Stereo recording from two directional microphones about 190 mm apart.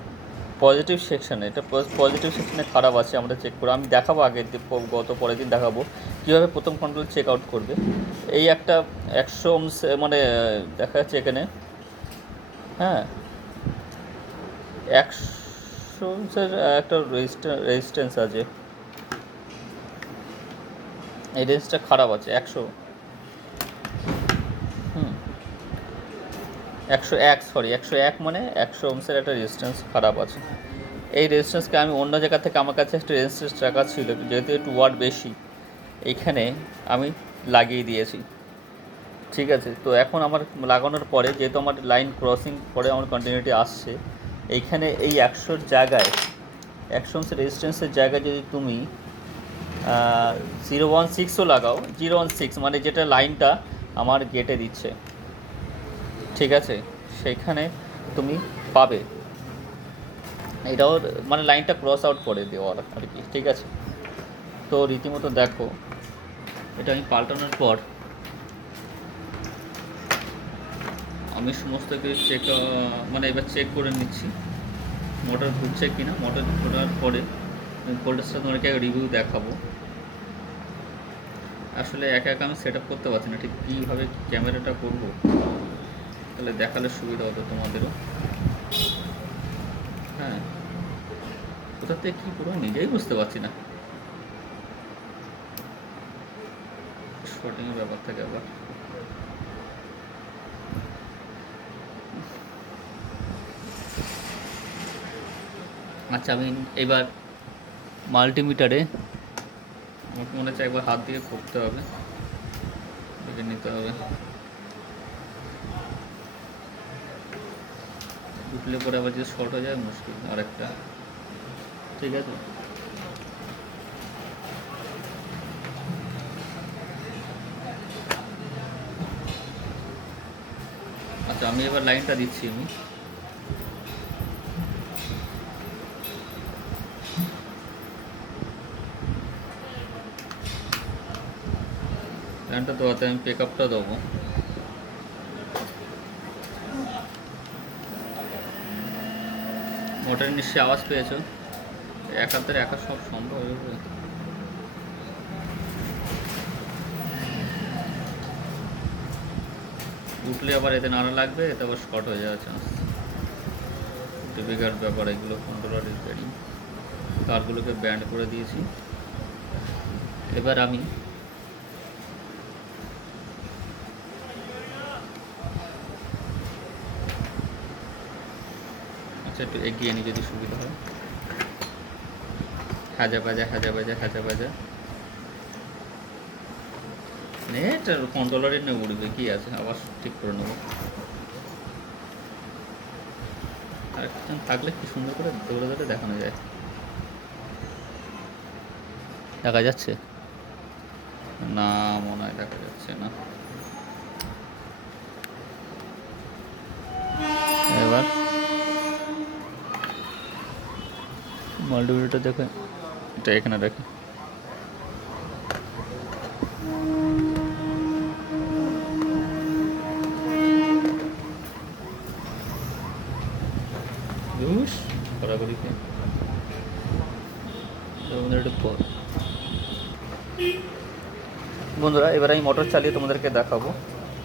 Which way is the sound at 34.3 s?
90° right.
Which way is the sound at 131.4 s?
55° right (ahead or behind).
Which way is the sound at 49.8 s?
20° right (ahead or behind).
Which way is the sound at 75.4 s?
55° right (ahead or behind).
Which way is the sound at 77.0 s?
55° right (ahead or behind).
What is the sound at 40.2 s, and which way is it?
Speech, 15° right (ahead or behind).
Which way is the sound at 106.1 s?
60° right (ahead or behind).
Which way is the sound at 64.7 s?
20° right (ahead or behind).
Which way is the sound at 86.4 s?
55° right (ahead or behind).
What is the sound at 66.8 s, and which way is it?
Speech, 50° right (ahead or behind).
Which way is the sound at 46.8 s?
15° right (ahead or behind).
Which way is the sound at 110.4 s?
60° right (ahead or behind).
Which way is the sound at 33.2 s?
15° right (ahead or behind).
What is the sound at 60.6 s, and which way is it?
Speech, 20° right (ahead or behind).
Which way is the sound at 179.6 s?
60° right (ahead or behind).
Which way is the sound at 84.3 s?
55° right (ahead or behind).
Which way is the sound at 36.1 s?
5° left (ahead or behind).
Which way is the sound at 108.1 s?
55° right (ahead or behind).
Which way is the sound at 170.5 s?
60° right (ahead or behind).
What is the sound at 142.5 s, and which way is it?
Speech, 60° right (ahead or behind).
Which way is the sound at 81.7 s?
55° right (ahead or behind).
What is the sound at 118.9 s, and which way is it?
Speech, 55° right (ahead or behind).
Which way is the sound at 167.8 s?
55° right (ahead or behind).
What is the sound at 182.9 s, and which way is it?
Speech, 60° right (ahead or behind).